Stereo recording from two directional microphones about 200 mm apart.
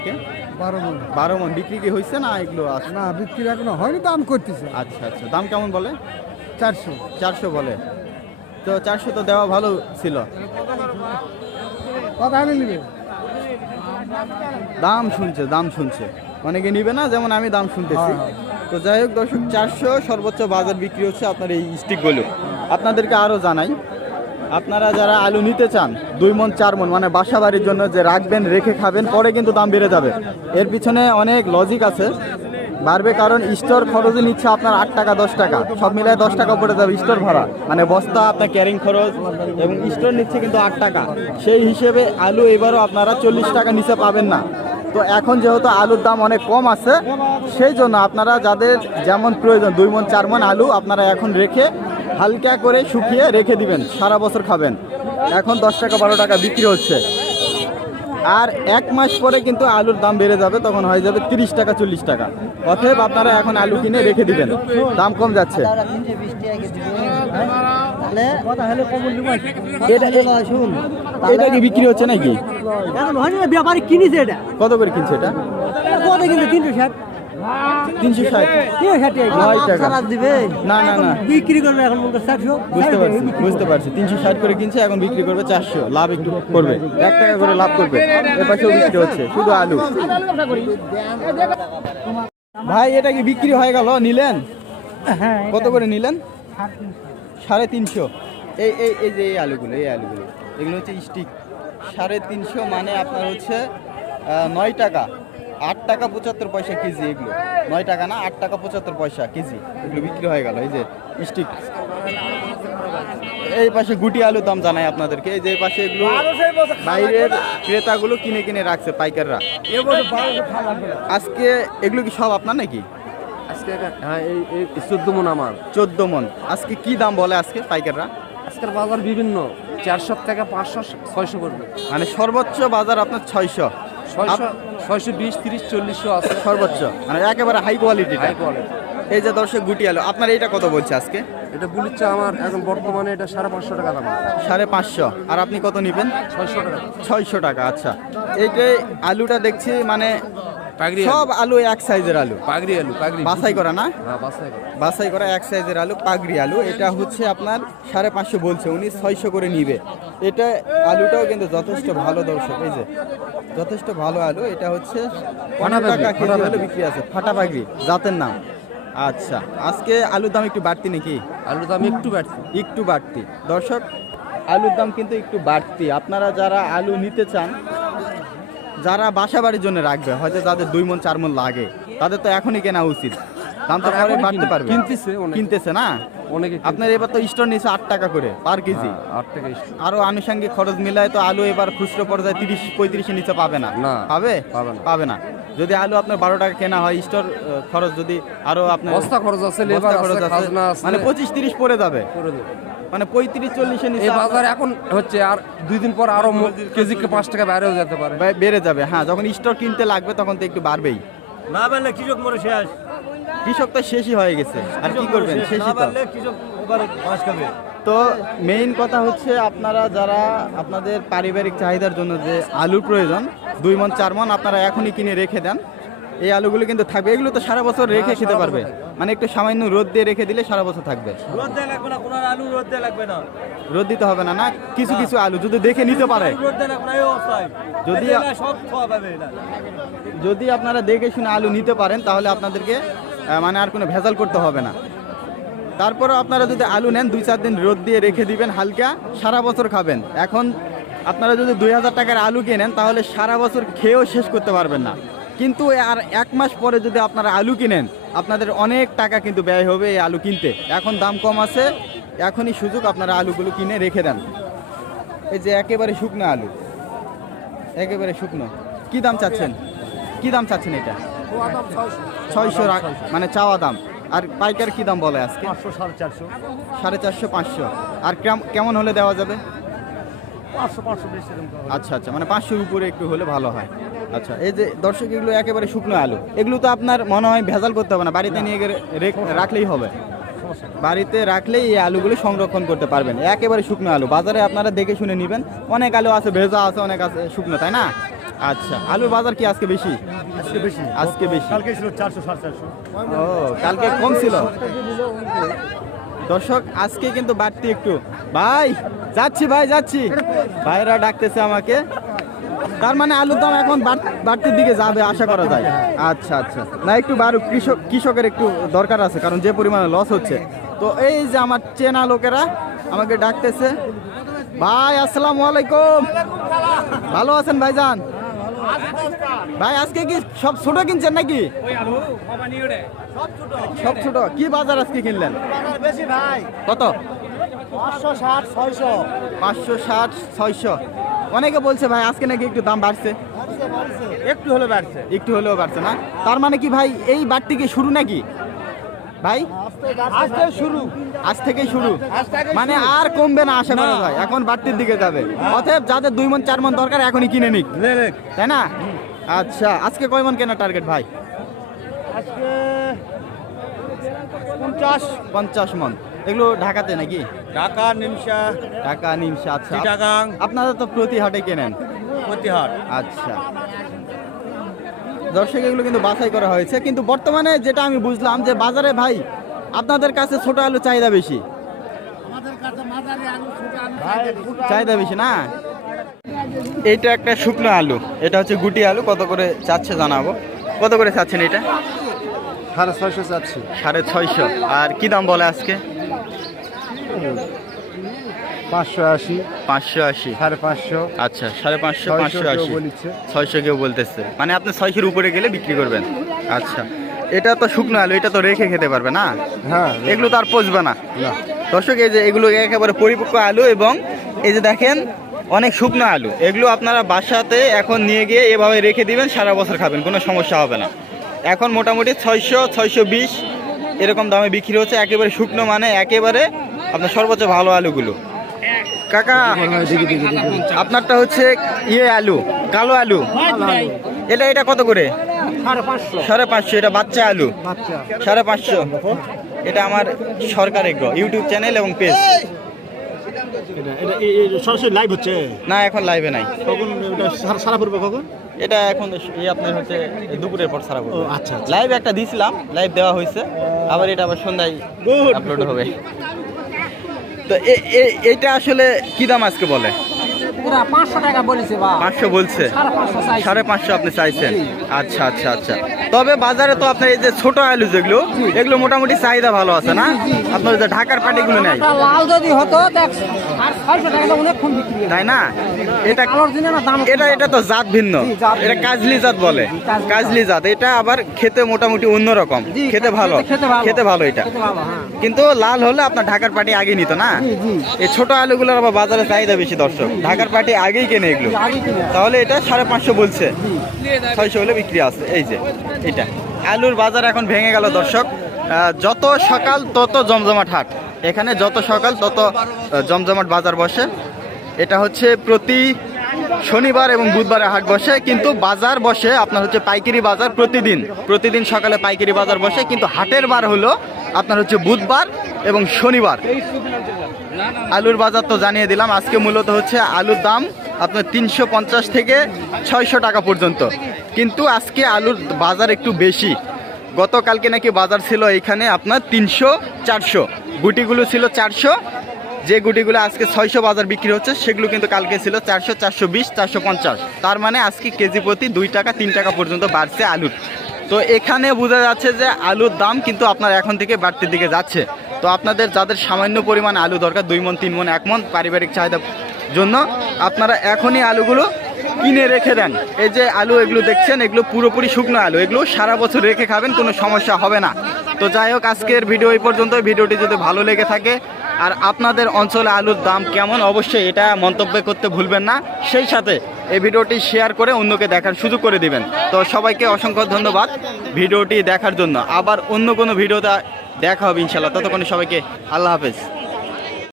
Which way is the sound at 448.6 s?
5° left (ahead or behind).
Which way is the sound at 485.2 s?
20° left (ahead or behind).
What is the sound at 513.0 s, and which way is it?
A man's voice, 15° left (ahead or behind).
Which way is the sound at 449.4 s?
5° right (ahead or behind).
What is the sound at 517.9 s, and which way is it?
A man's voice, 20° left (ahead or behind).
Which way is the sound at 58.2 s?
20° left (ahead or behind).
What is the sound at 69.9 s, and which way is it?
Speech, 25° left (ahead or behind).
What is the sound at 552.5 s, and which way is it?
Speech, 20° left (ahead or behind).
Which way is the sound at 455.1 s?
30° right (ahead or behind).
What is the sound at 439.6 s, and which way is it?
A man's voice, 10° left (ahead or behind).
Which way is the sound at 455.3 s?
20° right (ahead or behind).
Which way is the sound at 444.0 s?
30° right (ahead or behind).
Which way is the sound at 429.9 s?
60° left (ahead or behind).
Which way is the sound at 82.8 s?
30° left (ahead or behind).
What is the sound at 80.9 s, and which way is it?
Speech, 30° left (ahead or behind).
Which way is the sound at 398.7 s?
20° left (ahead or behind).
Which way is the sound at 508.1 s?
20° left (ahead or behind).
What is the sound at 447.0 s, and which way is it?
A man's voice, 30° right (ahead or behind).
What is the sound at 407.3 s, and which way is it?
Speech, 15° left (ahead or behind).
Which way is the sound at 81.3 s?
50° left (ahead or behind).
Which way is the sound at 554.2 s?
15° left (ahead or behind).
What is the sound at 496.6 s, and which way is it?
A man's voice, centre (ahead or behind).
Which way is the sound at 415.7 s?
15° left (ahead or behind).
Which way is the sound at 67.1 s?
65° left (ahead or behind).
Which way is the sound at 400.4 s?
35° left (ahead or behind).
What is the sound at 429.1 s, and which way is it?
Speech, 10° left (ahead or behind).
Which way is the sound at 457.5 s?
15° left (ahead or behind).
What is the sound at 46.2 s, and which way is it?
Speech, 15° left (ahead or behind).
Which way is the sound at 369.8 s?
30° left (ahead or behind).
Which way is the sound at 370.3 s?
10° left (ahead or behind).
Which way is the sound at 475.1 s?
10° left (ahead or behind).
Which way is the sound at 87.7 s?
50° left (ahead or behind).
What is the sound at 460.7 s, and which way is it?
Speech, 25° left (ahead or behind).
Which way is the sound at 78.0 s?
30° left (ahead or behind).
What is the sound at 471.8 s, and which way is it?
Speech, 25° left (ahead or behind).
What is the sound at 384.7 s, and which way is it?
Speech, 20° left (ahead or behind).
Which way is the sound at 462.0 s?
15° left (ahead or behind).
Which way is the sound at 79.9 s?
Centre (ahead or behind).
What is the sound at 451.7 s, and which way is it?
A man's voice, centre (ahead or behind).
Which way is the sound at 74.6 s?
25° left (ahead or behind).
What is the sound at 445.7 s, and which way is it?
Speech, 10° left (ahead or behind).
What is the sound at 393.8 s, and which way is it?
Speech, 20° left (ahead or behind).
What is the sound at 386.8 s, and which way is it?
Speech, 5° left (ahead or behind).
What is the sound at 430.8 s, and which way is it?
A man's voice, 10° left (ahead or behind).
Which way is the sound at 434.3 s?
10° left (ahead or behind).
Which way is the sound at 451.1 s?
25° right (ahead or behind).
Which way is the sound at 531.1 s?
20° left (ahead or behind).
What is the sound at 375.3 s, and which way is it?
Speech, 15° left (ahead or behind).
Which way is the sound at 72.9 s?
Centre (ahead or behind).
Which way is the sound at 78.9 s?
20° left (ahead or behind).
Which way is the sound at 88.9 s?
15° left (ahead or behind).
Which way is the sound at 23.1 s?
25° left (ahead or behind).